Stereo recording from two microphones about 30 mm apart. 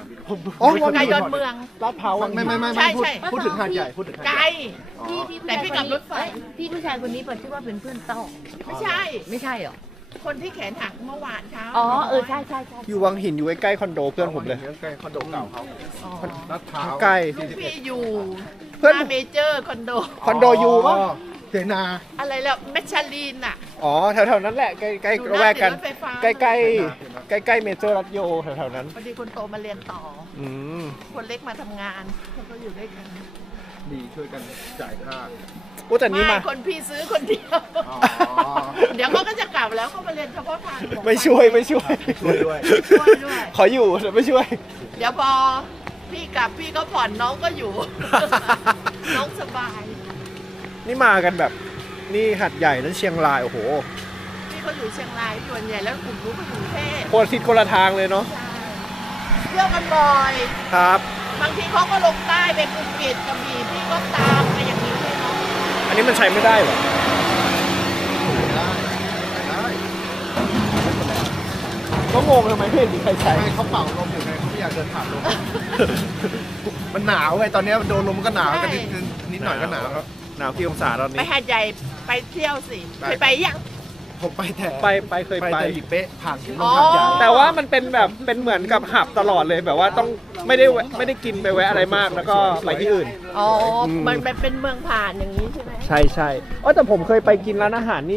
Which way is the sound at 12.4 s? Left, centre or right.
Centre.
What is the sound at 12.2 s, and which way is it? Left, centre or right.
Speech, right.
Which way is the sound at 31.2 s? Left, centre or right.
Centre.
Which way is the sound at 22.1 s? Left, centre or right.
Centre.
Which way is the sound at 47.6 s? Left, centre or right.
Centre.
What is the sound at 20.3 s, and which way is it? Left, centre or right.
Speech, centre.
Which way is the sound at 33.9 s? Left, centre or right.
Centre.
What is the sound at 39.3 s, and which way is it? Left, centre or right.
Speech, centre.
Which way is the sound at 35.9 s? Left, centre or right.
Centre.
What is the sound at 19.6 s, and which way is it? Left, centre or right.
Speech, centre.